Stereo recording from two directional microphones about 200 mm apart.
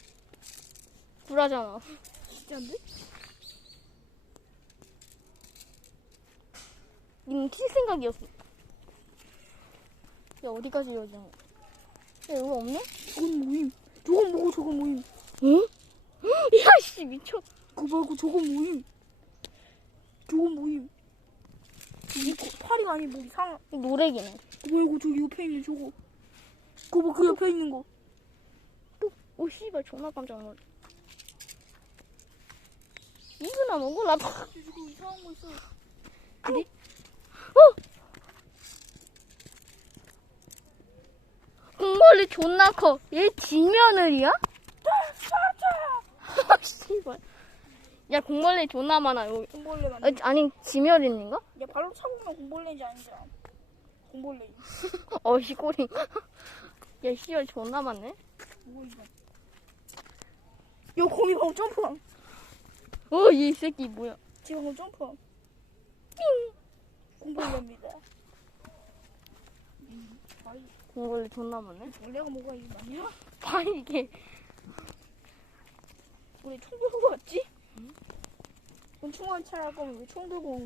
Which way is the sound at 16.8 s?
10° left (ahead or behind).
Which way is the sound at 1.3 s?
Centre (ahead or behind).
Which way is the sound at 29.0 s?
10° right (ahead or behind).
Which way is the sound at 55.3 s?
10° right (ahead or behind).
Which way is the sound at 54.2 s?
30° right (ahead or behind).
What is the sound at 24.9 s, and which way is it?
Speech, 45° right (ahead or behind).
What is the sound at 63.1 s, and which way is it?
Speech, 5° left (ahead or behind).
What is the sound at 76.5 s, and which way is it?
Speech, 30° right (ahead or behind).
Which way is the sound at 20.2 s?
20° right (ahead or behind).